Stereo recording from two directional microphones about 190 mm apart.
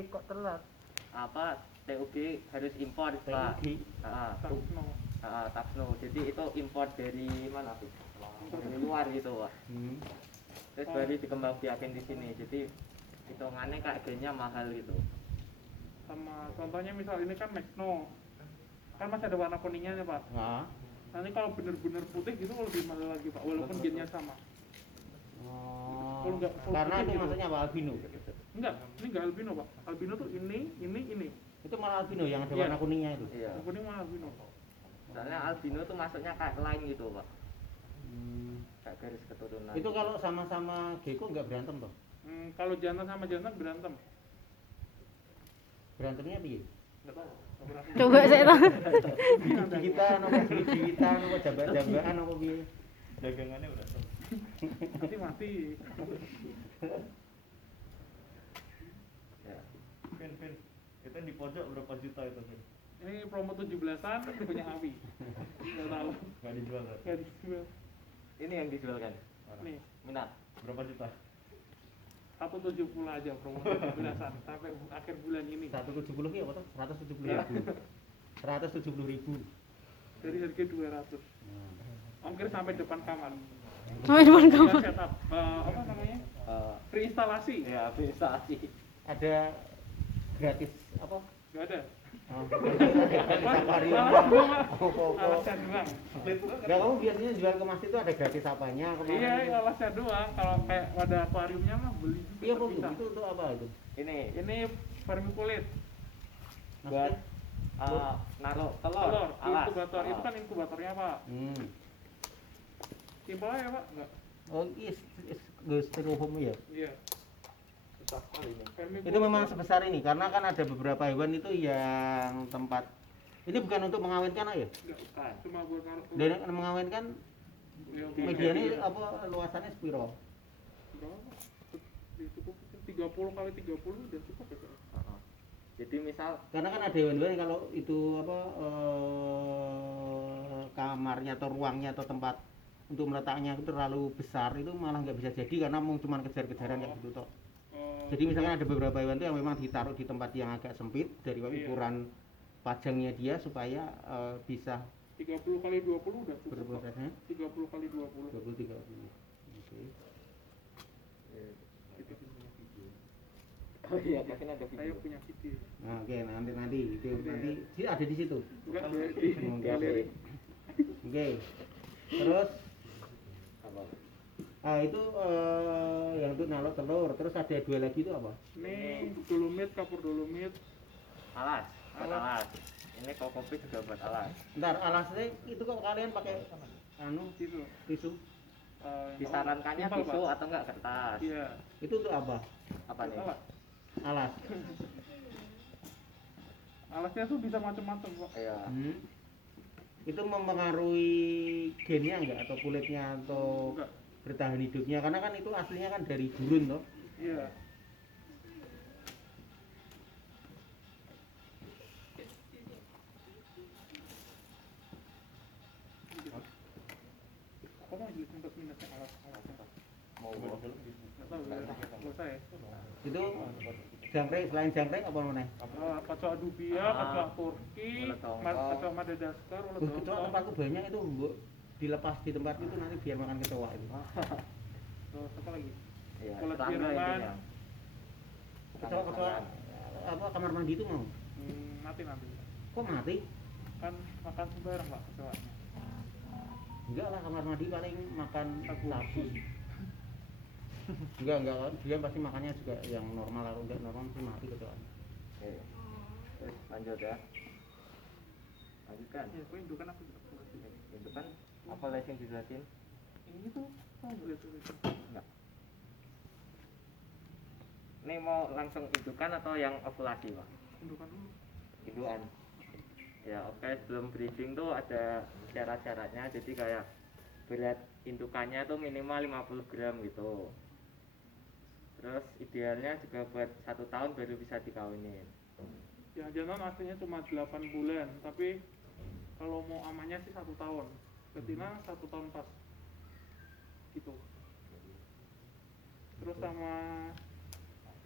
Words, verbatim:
kok telat? Apa T U G harus impor Pak. Heeh. Tapsno. Heeh, Tapsno. Jadi itu impor dari mana Pak? Dari luar gitu Pak. Hmm. Terus oh. baru dikembangbiakin di sini. Jadi hitungannya harganya mahal gitu. Sama contohnya misal ini kan Maxno. Kan masih ada warna kuningnya nih Pak. Nah. Nanti kalau bener-bener putih gitu lebih mahal lagi Pak, walaupun gennya sama. Oh. Kalau enggak karena itu gitu. Maksudnya apa albino? Enggak, ini enggak albino Pak. Albino tuh ini, ini, ini. Itu malah albino yang ada yeah. warna kuningnya itu. Iya. Yang kuning malah albino. Soalnya albino tuh masuknya kayak line gitu Pak. Hmm. Kayak garis keturunan. Itu kalau sama-sama gecko enggak berantem Pak? Hmm, kalau jantan sama jantan berantem. Berantemnya piye? Enggak tahu. Coba saya tahu. Kita nopo gigitan, nopo jambak-jambakan nopo piye? Dagangannya udah tahu. Nanti mati. Ya. Pin pin. Kita di pojok berapa juta itu, Pin? Ini promo tujuh belasan punya Abi. Enggak tahu. Enggak dijual kan? Enggak dijual. Ini yang dijual kan? Nih, minat. Berapa juta? seratus tujuh puluh aja promo tujuh belasan sampai akhir bulan ini. seratus tujuh puluh ya apa tuh? seratus tujuh puluh ribu. seratus tujuh puluh ribu. Dari harga dua ratus. Hmm. Ongkir sampai depan kamar. Sampai depan kamar. Setup uh, apa namanya? Uh, Preinstalasi. Ya, preinstalasi. Ada gratis apa? Enggak ada. Oh. Alasan doang. Enggak, kamu biasanya jual ke Mas itu ada gratis apanya? Iya, iya, alasan doang. Kalau kayak wadah akuariumnya mah beli. Iya, Bu. Itu untuk apa itu? Ini, ini vermiculite. Buat uh, naruh telur. Telur, inkubator. Itu kan inkubatornya, Pak. Hmm. Simpel aja, Pak? Enggak. Oh, is is styrofoam ya? Iya. Itu memang sebesar ini karena kan ada beberapa hewan itu yang tempat ini bukan untuk mengawinkan ya? Enggak, cuma buat dan mengawinkan medianya apa luasannya spiro? Cukup tiga puluh kali tiga puluh udah cukup ya. Uh-huh. Jadi misal karena kan ada hewan-hewan kalau itu apa eh, kamarnya atau ruangnya atau tempat untuk meletaknya itu terlalu besar itu malah nggak bisa jadi karena mau cuma kejar-kejaran kayak gitu toh. Jadi misalkan ada beberapa hewan itu yang memang ditaruh di tempat yang agak sempit dari ukuran iya. Pajangnya dia supaya uh, bisa tiga puluh kali dua puluh udah cukup. Berprosesnya tiga puluh kali dua puluh. dua puluh tiga puluh. Oke. Kita punya video. Oh iya, kan ada video. Saya punya video. Nah, oke, okay, nanti nanti itu nanti sih ada di situ. Enggak di galeri. Oke. Terus apa? Ah itu uh, yang untuk naruh telur, terus ada dua lagi itu apa? Ini dolomit, kapur dolomit, alas, alas. alas. Ini kokopik juga buat alas. Bentar, alasnya itu kok kalian pakai anu tisu? Tisu? Uh, Disarankannya tisu Pak. Atau enggak kertas? Iya. Itu untuk apa? Apa nih? Alas. Alas. Alasnya tuh bisa macam-macam kok. Iya. Hmm. Itu mempengaruhi gennya enggak atau kulitnya atau? Enggak. Bertahan hidupnya karena kan itu aslinya kan dari gurun toh. Iya. Apa mau jelas untuk minatnya alat-alat apa? Mau belum? Enggak tahu. Enggak saya. Itu jangkrik selain jangkrik apa namanya? Uh, kecoa dubia, kecoa turki, kecoa madagaskar, ulet dongkong. Kecoa tempatku banyak itu, Bu. Dilepas di tempat itu nanti biar makan kecoa itu. Terus apa lagi? Iya, Jerman. Kecoa-kecoa apa kamar mandi itu mau? Hmm, mati nanti. Kok mati? Kan makan sembarang Pak kecoanya. Enggak lah, kamar mandi paling makan sapi. Enggak, enggak, dia pasti makannya juga yang normal, kalau enggak normal sih mati kecoanya. Oke. Terus lanjut ya. Lanjutkan. Ya, kok indukan aku juga. Indukan apa lagi yang dijelasin? Ini tuh mau boleh tuh enggak? Ini mau langsung indukan atau yang ovulasi Pak? Indukan dulu. Indukan. Ya oke, okay. Sebelum breeding tuh ada syarat-syaratnya. Jadi kayak berat indukannya tuh minimal lima puluh gram gitu. Terus idealnya juga buat satu tahun baru bisa dikawinin. Ya jangan aslinya cuma delapan bulan, tapi kalau mau amannya sih satu tahun. Betina satu tahun pas gitu. Terus sama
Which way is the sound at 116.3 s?
30° left (ahead or behind).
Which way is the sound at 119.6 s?
20° left (ahead or behind).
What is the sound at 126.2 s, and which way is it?
Speech, 5° left (ahead or behind).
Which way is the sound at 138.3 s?
45° right (ahead or behind).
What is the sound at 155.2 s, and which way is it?
Speech, 45° left (ahead or behind).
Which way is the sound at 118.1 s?
30° left (ahead or behind).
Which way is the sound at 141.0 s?
5° right (ahead or behind).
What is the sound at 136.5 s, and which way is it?
Speech, 45° right (ahead or behind).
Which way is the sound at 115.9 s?
45° left (ahead or behind).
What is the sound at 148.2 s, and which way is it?
A man's voice, centre (ahead or behind).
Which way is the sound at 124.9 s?
50° left (ahead or behind).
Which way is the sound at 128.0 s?
50° left (ahead or behind).